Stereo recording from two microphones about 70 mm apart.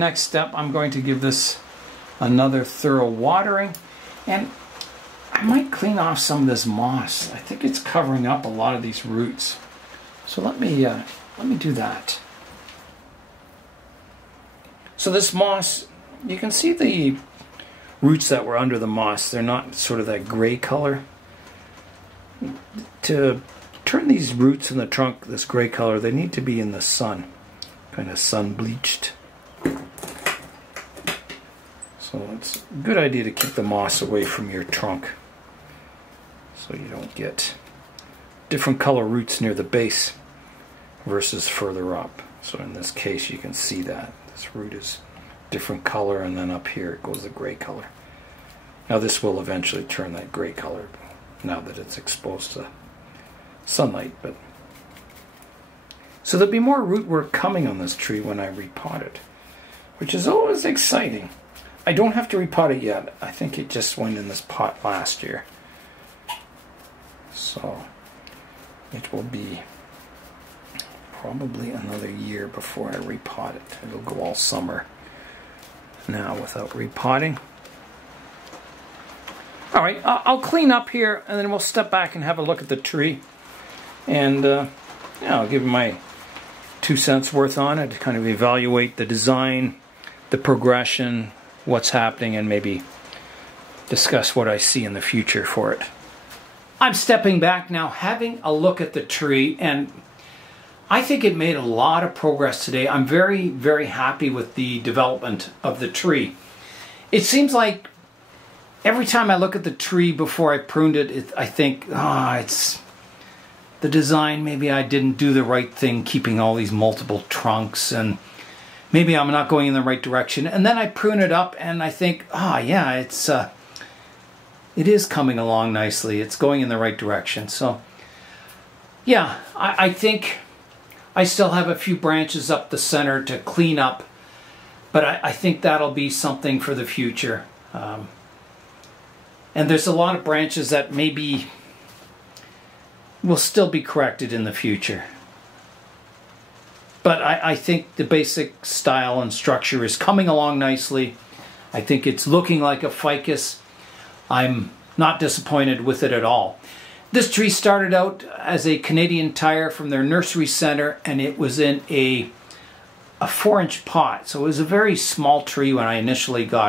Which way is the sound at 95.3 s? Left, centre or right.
Right.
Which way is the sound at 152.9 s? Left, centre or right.
Centre.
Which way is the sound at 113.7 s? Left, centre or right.
Centre.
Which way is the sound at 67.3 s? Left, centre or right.
Right.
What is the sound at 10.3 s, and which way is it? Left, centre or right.
Speech, right.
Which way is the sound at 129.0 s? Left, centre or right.
Centre.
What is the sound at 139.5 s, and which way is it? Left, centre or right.
Speech, centre.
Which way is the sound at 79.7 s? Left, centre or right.
Right.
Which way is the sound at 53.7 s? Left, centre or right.
Right.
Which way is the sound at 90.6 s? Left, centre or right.
Right.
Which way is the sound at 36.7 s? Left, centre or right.
Right.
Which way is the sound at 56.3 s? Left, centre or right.
Right.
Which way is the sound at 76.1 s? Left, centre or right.
Right.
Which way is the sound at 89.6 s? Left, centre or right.
Right.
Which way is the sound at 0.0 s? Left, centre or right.
Right.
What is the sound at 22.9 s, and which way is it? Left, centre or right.
Speech, right.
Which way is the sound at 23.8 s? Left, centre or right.
Right.